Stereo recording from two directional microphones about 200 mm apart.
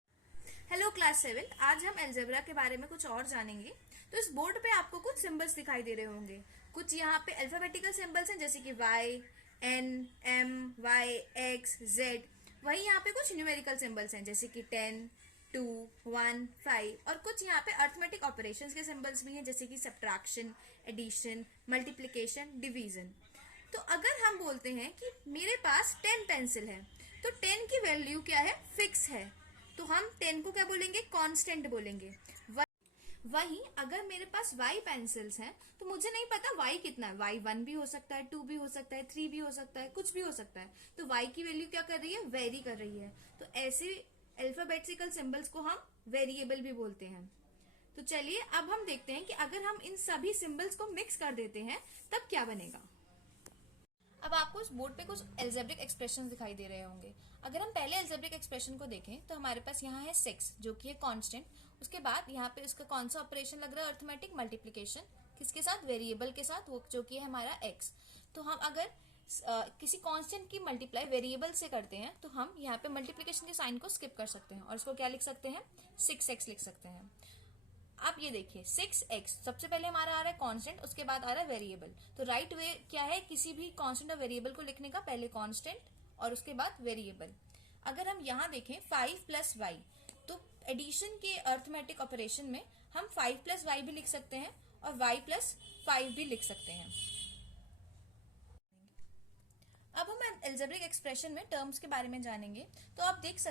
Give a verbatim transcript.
Hello class seventh, आज हम algebra के बारे में कुछ और जानेंगे। तो इस बोर्ड पे आपको कुछ सिंबल्स दिखाई दे रहे होंगे। कुछ यहाँ पे अल्फाबेटिकल सिंबल्स हैं जैसे कि Y, N, M, Y, x, Z. वहीं यहाँ पे कुछ न्यूमेरिकल सिंबल्स हैं जैसे कि टेन, टू, वन, फाइव। और कुछ यहाँ पे अर्थमेटिक ऑपरेशंस के सिंबल्स भी हैं जैसे कि सब्ट्रैक्शन, एडिशन, मल्टीप्लिकेशन, डिवीजन। तो अगर हम बोलते हैं कि मेरे पास टेन पेंसिल है तो टेन की वैल्यू क्या है? फिक्स है। तो हम टेन को क्या बोलेंगे? कांस्टेंट बोलेंगे। वहीं अगर मेरे पास वाई पेंसिल्स हैं तो मुझे नहीं पता वाई कितना है। वाई वन भी हो सकता है, टू भी हो सकता है, थ्री भी हो सकता है, कुछ भी हो सकता है। तो वाई की वैल्यू क्या कर रही है? वेरी कर रही है। तो ऐसे अल्फाबेटिकल सिंबल्स को हम वेरिएबल भी बोलते हैं। तो चलिए अब हम देखते हैं कि अगर हम इन सभी सिंबल्स को मिक्स कर देते हैं तब क्या बनेगा। अब आपको इस बोर्ड पे कुछ अलजेब्रिक एक्सप्रेशन दिखाई दे रहे होंगे। अगर हम पहले अलजेब्रिक एक्सप्रेशन को देखें तो हमारे पास यहाँ है सिक्स जो कि है कांस्टेंट। उसके बाद यहाँ पे उसका कौन सा ऑपरेशन लग रहा है? Arithmetic multiplication. किसके साथ? वेरिएबल के साथ, वो जो कि है हमारा एक्स। तो हम अगर आ, किसी कांस्टेंट की मल्टीप्लाई वेरिएबल से करते हैं तो हम यहाँ पे मल्टीप्लिकेशन के साइन को स्किप कर सकते हैं और इसको क्या लिख सकते हैं? सिक्स एक्स लिख सकते हैं। अब ये देखिए सिक्स एक्स सबसे पहले हमारा आ रहा है कांस्टेंट, उसके बाद आ रहा है वेरिएबल। तो राइट वे क्या है किसी भी कांस्टेंट और वेरिएबल को लिखने का? पहले कांस्टेंट और उसके बाद वेरिएबल। अगर हम यहाँ देखें फाइव प्लस वाई, तो एडिशन के अर्थमेटिक ऑपरेशन में हम फाइव प्लस वाई भी लिख सकते हैं और वाई प्लस फाइव भी लिख सकते हैं। अब हम अलजेब्रिक एक्सप्रेशन में टर्म्स के बारे में जानेंगे। तो आप देख सकते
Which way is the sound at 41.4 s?
45° right (ahead or behind).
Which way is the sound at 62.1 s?
25° right (ahead or behind).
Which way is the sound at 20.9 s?
40° right (ahead or behind).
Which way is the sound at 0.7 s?
40° right (ahead or behind).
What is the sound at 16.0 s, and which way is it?
A woman's voice, 40° right (ahead or behind).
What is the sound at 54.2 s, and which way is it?
A woman's voice, 30° right (ahead or behind).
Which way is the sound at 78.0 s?
25° right (ahead or behind).